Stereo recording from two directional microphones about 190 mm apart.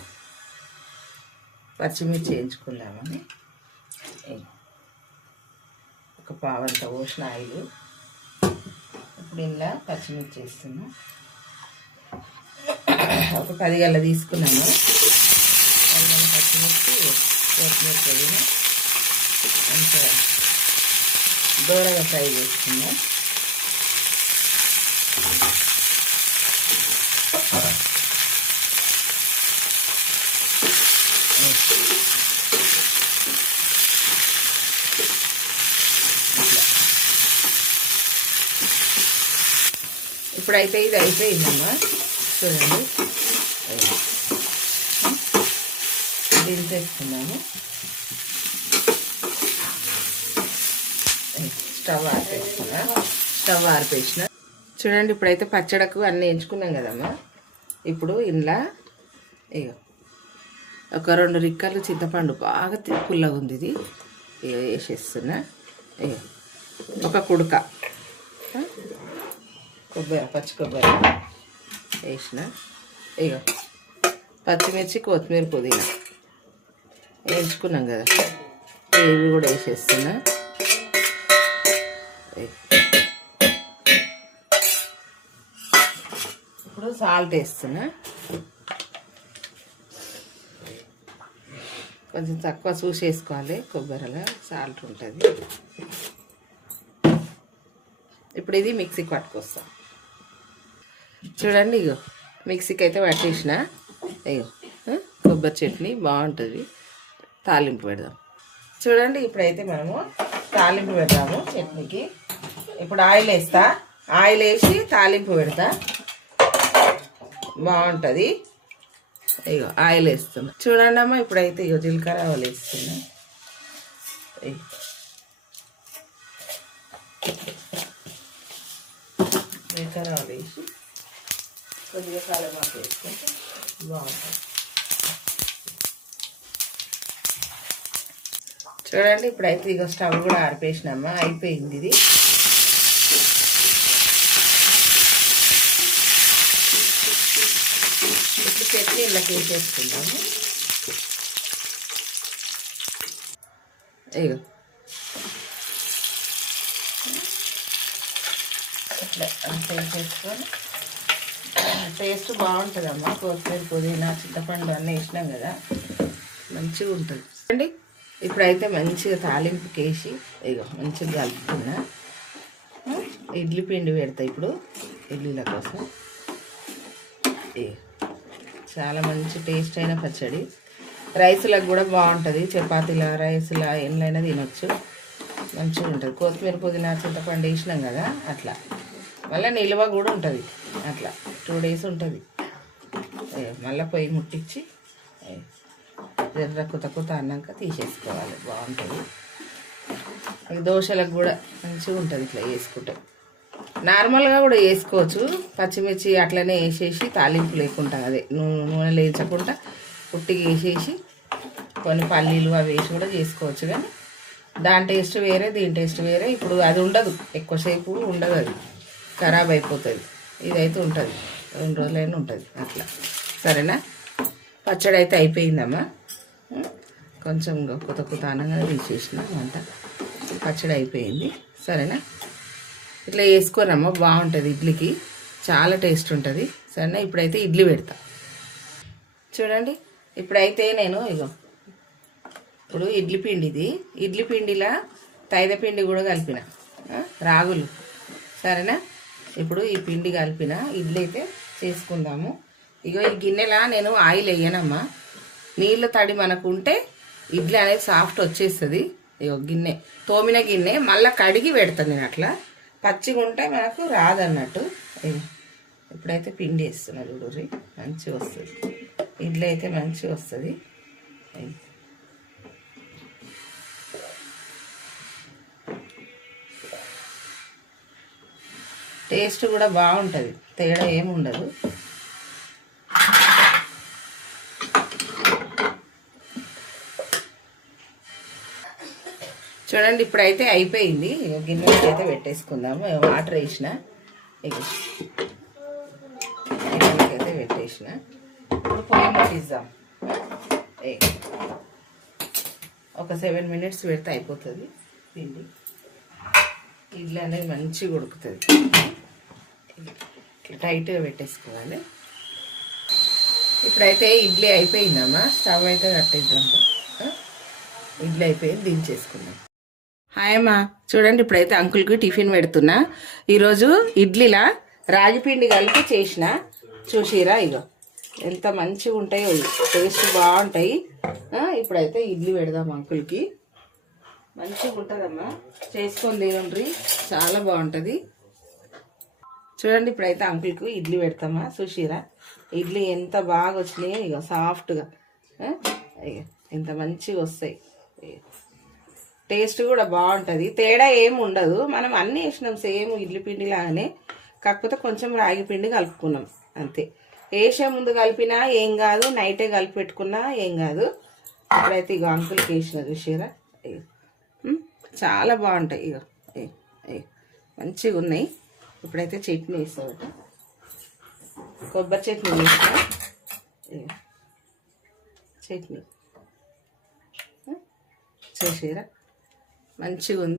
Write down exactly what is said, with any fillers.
పచ్చిమిర్చి వేయించుకుందామని ఒక పావంత పోసిన ఆయిల్. ఇప్పుడు ఇలా పచ్చిమిర్చి వేస్తున్నా. ఒక పది గల్ల తీసుకున్నాను. పది గల్ల పచ్చిమిర్చి కొత్తిమీర పొడిని కొంచెం దూరగా ఫ్రై చేసుకున్నాం. ఇప్పుడైతే ఇది అయిపోయిందమ్మా, చూడండి. దించేసుకున్నాము. స్టవ్ ఆర్పేసుకున్నా స్టవ్ ఆర్పేసిన చూడండి. ఇప్పుడైతే పచ్చడకు అన్నీ ఎంచుకున్నాం కదమ్మా. ఇప్పుడు ఇంట్లో ఇగో ఒక రెండు రిక్కలు చింతపండు బాగా పుల్లగా ఉంది, ఇది వేసేస్తున్నా. ఇగో ఒక కుడక కొబ్బరి, పచ్చి కొబ్బరి వేసిన. ఇగో పచ్చిమిర్చి, కొత్తిమీర, పుదీనా వేయించుకున్నాం కదా, ఇవి కూడా వేసేస్తున్నా. ఇప్పుడు సాల్ట్ వేస్తున్నా. కొంచెం తక్కువ చూసి వేసుకోవాలి, కొబ్బరిలో సాల్ట్ ఉంటుంది. ఇప్పుడు ఇది మిక్సీకి పట్టుకొస్తాం. చూడండి, ఇగో మిక్సీకి అయితే పట్టేసిన. ఇగో కొబ్బరి చట్నీ బాగుంటుంది. తాలింపు పెడదాం. చూడండి, ఇప్పుడైతే మనము తాలింపు పెడదాము చట్నీకి. ఇప్పుడు ఆయిల్ వేస్తా. ఆయిల్ వేసి తాలింపు పెడతా, బాగుంటుంది. ఇగో ఆయిల్ వేస్తున్నా. చూడండి అమ్మ, ఇప్పుడైతే ఇగో జీలకర్ర ఆవాలు వేస్తున్నా. జీలకర్ర ఆవాలు వేసి కొద్దిగా కలమాకు వేసుకుంటే బాగుంటుంది. చూడండి, ఇప్పుడైతే ఇక స్టవ్ కూడా ఆర్పేసినమ్మా, అయిపోయింది ఇది. ఇప్పుడు చట్నీ ఇలా వేసేసుకుందాము. ఇక ఇట్లా వేసేసుకొని టేస్ట్ బాగుంటుందమ్మా. కొత్తిమీర, పుదీనా, చింతపండు అన్నీ వేసినాం కదా, మంచిగా ఉంటుంది. చూడండి, ఇప్పుడైతే మంచిగా తాలింపుకి వేసి ఇగో మంచిగా కలుపుతున్నా. ఇడ్లీ పిండి పెడతా ఇప్పుడు ఇడ్లీల కోసం. చాలా మంచి టేస్ట్ అయిన పచ్చడి. రైస్లకు కూడా బాగుంటుంది. చపాతీలా, రైస్లా ఎన్నైనా తినొచ్చు, మంచిగా ఉంటుంది. కొత్తిమీర, పుదీనా, చింతపండు వేసినాం కదా, అట్లా మళ్ళీ నిల్వ కూడా ఉంటుంది. అట్లా టూ డేస్ ఉంటుంది. మళ్ళీ పొయ్యి ముట్టించి ఎర్ర కుత కుత అన్నాక తీసేసుకోవాలి, బాగుంటుంది. దోశలకు కూడా మంచిగా ఉంటుంది ఇట్లా వేసుకుంటే. నార్మల్గా కూడా వేసుకోవచ్చు, పచ్చిమిర్చి అట్లనే వేసేసి తాలింపు లేకుండా అదే నూనె నూనె లేచకుండా పుట్టిగా వేసేసి కొన్ని పల్లీలు అవి వేసి కూడా చేసుకోవచ్చు. కానీ దాని టేస్ట్ వేరే, దీని టేస్ట్ వేరే. ఇప్పుడు అది ఉండదు, ఎక్కువసేపు ఉండదు, అది ఖరాబ్ అయిపోతుంది. ఇదైతే ఉంటుంది, రెండు రోజులైనా ఉంటుంది అట్లా. సరేనా? పచ్చడి అయితే అయిపోయిందమ్మా. కొంచెం కొత్త కొత్త అన్నంగా తీసేసిన వంట, పచ్చడి అయిపోయింది. సరేనా? ఇట్లా వేసుకోరమ్మా, బాగుంటుంది ఇడ్లీకి, చాలా టేస్ట్ ఉంటుంది. సరేనా? ఇప్పుడైతే ఇడ్లీ పెడతా చూడండి. ఇప్పుడైతే నేను ఇగో ఇప్పుడు ఇడ్లీ పిండిది, ఇడ్లీ పిండిలా తైద పిండి కూడా కలిపిన, రాగులు. సరేనా? ఇప్పుడు ఈ పిండి కలిపిన ఇడ్లీ అయితే చేసుకుందాము. ఇగో ఈ గిన్నెలా నేను ఆయిల్ వేయనమ్మా, నీళ్ళ తడి మనకు ఉంటే ఇడ్లీ అనేది సాఫ్ట్ వచ్చేస్తుంది. ఇగో గిన్నె తోమిన గిన్నె మళ్ళీ కడిగి పెడతాను నేను, అట్లా పచ్చిగా ఉంటే మనకు రాదన్నట్టు. ఇప్పుడైతే పిండి వేస్తున్నా చూడుర్రి, మంచిగా వస్తుంది ఇడ్లీ అయితే, మంచిగా వస్తుంది. టేస్ట్ కూడా బాగుంటుంది, తేడా ఏమి ఉండదు. చూడండి ఇప్పుడైతే అయిపోయింది. గిన్నెలకి అయితే పెట్టేసుకుందాము. వాటర్ వేసిన, గిన్నెలకి అయితే పెట్టేసిన. ఇప్పుడు పొయ్యి ముట్టిద్దాం. ఒక సెవెన్ మినిట్స్ పెడితే అయిపోతుంది పిండి. ఇడ్లీ అనేది మంచిగా ఉడుకుతుంది. ఇట్లా టైట్గా పెట్టేసుకోవాలి. ఇప్పుడైతే ఇడ్లీ అయిపోయిందమ్మా, స్టవ్ అయితే కట్టేద్దాం. ఇడ్లీ అయిపోయింది, దించేసుకుందాం. హాయ్ అమ్మా, చూడండి ఇప్పుడైతే అంకుల్కి టిఫిన్ పెడుతున్నా. ఈరోజు ఇడ్లీలా రాగి పిండి కలిపి చేసిన, చూసిరా ఇగో ఎంత మంచిగా ఉంటాయో, టేస్ట్ బాగుంటాయి. ఇప్పుడైతే ఇడ్లీ పెడదాం అంకుల్కి. మంచిగా ఉంటుందమ్మా, చేసుకొని తినండి, చాలా బాగుంటుంది. చూడండి ఇప్పుడైతే అంకుల్కి ఇడ్లీ పెడతామా, చూసిరా ఇడ్లీ ఎంత బాగా వచ్చినాయో, ఇక సాఫ్ట్గా ఇక ఎంత మంచిగా వస్తాయి. టేస్ట్ కూడా బాగుంటుంది, తేడా ఏమి ఉండదు. మనం అన్నీ వేసినాం సేమ్ ఇడ్లీ పిండి లాగానే, కాకపోతే కొంచెం రాగి పిండి కలుపుకున్నాం అంతే. వేసే ముందు కలిపినా ఏం కాదు, నైటే కలిపి పెట్టుకున్నా ఏం కాదు. ఇప్పుడైతే ఇక అంకుల్కి వేసిన చూసారా, చాలా బాగుంటాయి. ఇక మంచిగా ఉన్నాయి. ఇప్పుడైతే చట్నీ వేస్తామట, కొబ్బరి చట్నీ వేస్తా. చట్నీ చూసారా మంచిగా ఉంది.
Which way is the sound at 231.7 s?
50° right (ahead or behind).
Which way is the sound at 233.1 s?
60° right (ahead or behind).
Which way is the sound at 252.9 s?
55° right (ahead or behind).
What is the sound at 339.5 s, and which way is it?
Speech, 60° right (ahead or behind).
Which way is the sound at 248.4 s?
45° right (ahead or behind).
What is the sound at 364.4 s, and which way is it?
Speech, 50° right (ahead or behind).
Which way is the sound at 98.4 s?
55° right (ahead or behind).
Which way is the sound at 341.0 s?
35° right (ahead or behind).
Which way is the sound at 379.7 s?
55° right (ahead or behind).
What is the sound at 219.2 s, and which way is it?
Speech, 45° right (ahead or behind).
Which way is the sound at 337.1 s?
60° right (ahead or behind).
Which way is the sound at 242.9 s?
45° right (ahead or behind).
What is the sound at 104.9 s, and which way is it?
Speech, 55° right (ahead or behind).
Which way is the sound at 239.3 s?
50° right (ahead or behind).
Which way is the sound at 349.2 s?
40° right (ahead or behind).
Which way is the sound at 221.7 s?
45° right (ahead or behind).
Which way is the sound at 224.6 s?
55° right (ahead or behind).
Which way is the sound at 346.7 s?
40° right (ahead or behind).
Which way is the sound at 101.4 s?
55° right (ahead or behind).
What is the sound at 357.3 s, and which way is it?
Speech, 40° right (ahead or behind).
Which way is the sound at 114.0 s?
45° right (ahead or behind).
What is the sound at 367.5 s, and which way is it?
Speech, 55° right (ahead or behind).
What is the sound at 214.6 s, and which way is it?
Speech, 35° right (ahead or behind).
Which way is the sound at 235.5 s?
55° right (ahead or behind).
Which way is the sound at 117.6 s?
55° right (ahead or behind).